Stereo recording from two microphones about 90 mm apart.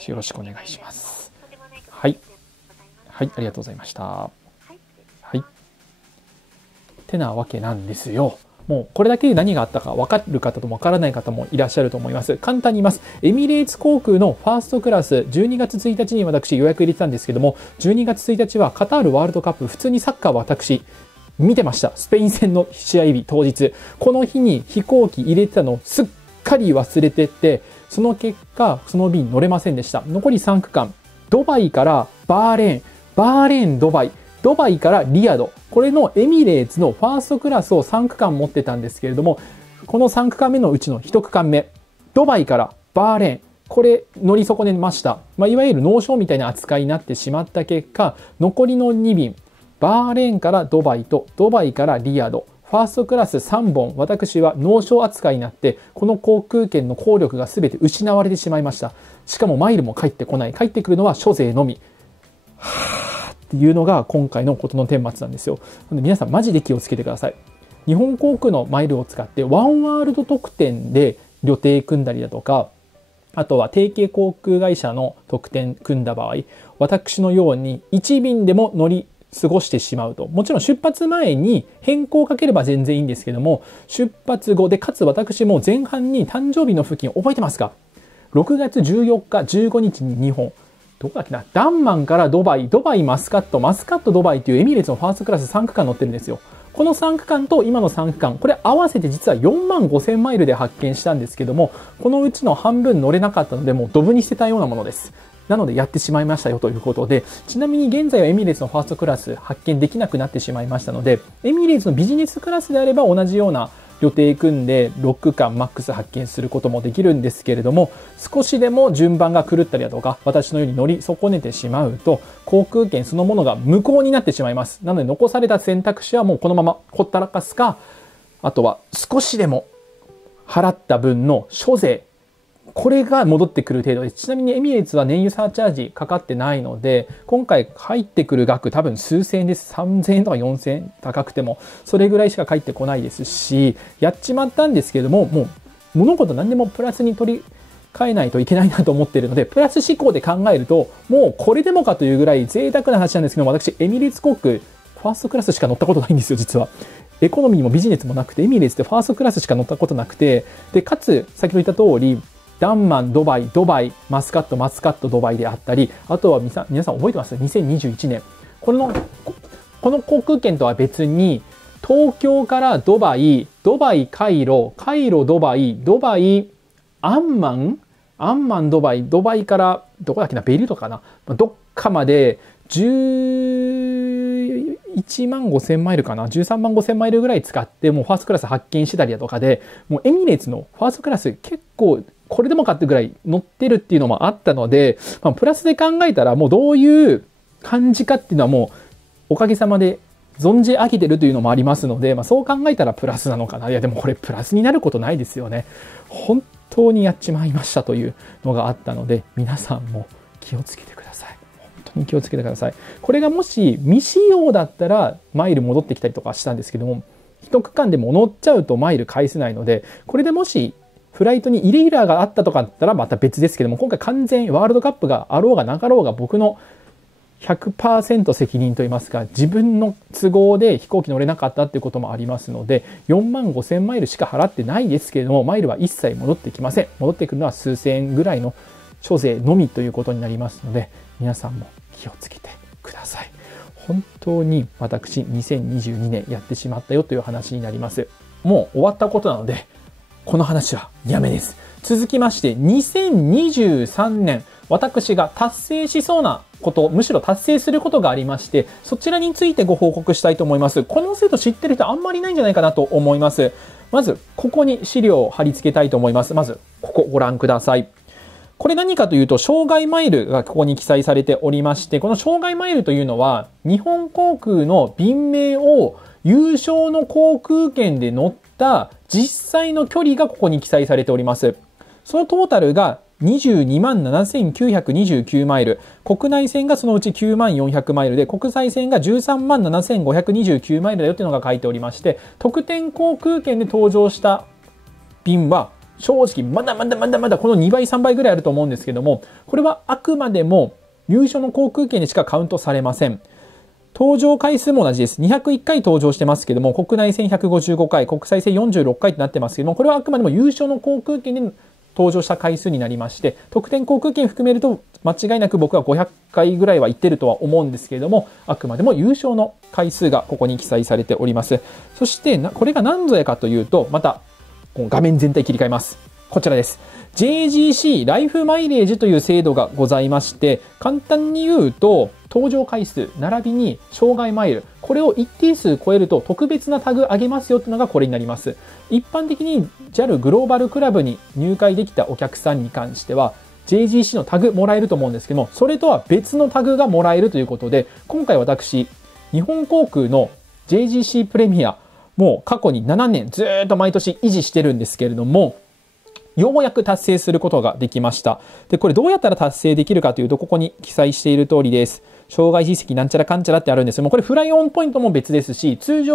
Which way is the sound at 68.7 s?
25° left (ahead or behind).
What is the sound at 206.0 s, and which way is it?
Speech, 20° left (ahead or behind).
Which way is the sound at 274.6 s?
20° left (ahead or behind).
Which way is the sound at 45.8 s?
25° left (ahead or behind).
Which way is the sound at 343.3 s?
20° left (ahead or behind).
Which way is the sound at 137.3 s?
20° left (ahead or behind).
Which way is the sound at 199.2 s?
20° left (ahead or behind).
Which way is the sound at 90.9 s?
15° left (ahead or behind).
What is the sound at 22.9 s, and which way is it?
Speech, 25° left (ahead or behind).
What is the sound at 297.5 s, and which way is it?
Speech, 20° left (ahead or behind).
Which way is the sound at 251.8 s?
20° left (ahead or behind).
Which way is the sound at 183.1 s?
20° left (ahead or behind).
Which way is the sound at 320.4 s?
25° left (ahead or behind).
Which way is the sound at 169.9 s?
10° left (ahead or behind).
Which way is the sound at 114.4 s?
25° left (ahead or behind).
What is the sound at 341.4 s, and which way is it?
Speech, 30° left (ahead or behind).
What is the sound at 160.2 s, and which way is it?
Speech, 25° left (ahead or behind).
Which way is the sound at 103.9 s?
10° left (ahead or behind).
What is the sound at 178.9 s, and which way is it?
Speech, 20° left (ahead or behind).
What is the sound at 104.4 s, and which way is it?
Speech, 30° left (ahead or behind).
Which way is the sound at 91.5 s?
15° left (ahead or behind).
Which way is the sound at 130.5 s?
20° left (ahead or behind).